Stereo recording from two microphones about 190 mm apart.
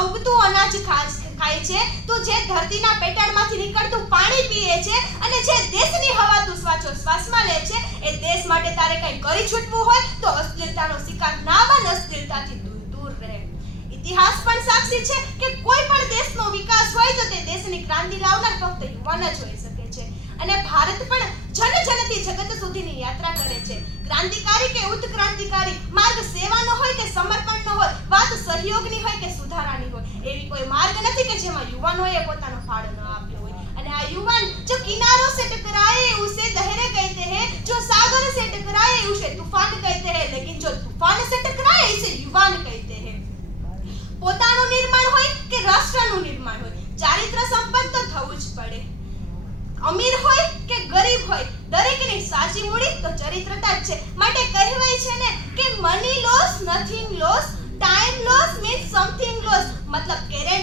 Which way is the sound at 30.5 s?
25° right (ahead or behind).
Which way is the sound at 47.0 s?
30° right (ahead or behind).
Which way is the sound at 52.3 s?
25° right (ahead or behind).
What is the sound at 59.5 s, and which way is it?
A woman's voice, 25° right (ahead or behind).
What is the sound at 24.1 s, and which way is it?
Speech, 30° right (ahead or behind).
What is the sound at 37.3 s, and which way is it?
Speech, 30° right (ahead or behind).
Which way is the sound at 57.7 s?
25° right (ahead or behind).